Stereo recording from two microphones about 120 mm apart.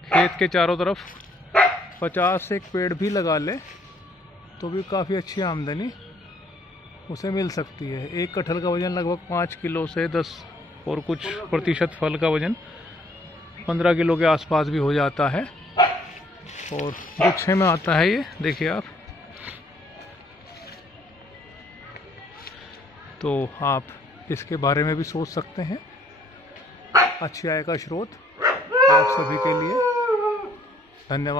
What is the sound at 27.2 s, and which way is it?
A man's voice, 30° left (ahead or behind).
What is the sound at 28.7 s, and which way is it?
Dog, 30° right (ahead or behind).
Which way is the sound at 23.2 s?
10° left (ahead or behind).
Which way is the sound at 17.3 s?
20° left (ahead or behind).